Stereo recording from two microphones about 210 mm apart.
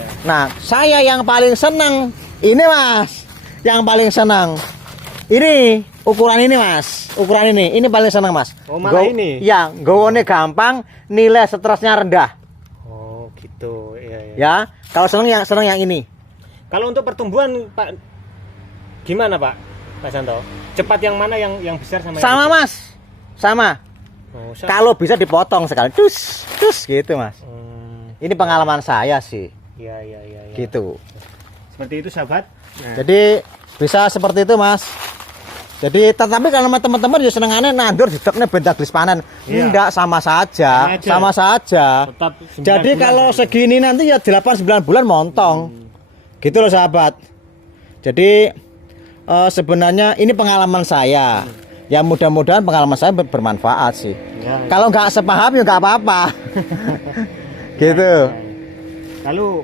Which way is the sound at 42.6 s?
40° left (ahead or behind).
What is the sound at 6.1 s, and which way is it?
Speech, 30° left (ahead or behind).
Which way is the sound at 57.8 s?
20° left (ahead or behind).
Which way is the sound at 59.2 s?
35° right (ahead or behind).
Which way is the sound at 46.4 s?
35° left (ahead or behind).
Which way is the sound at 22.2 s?
5° left (ahead or behind).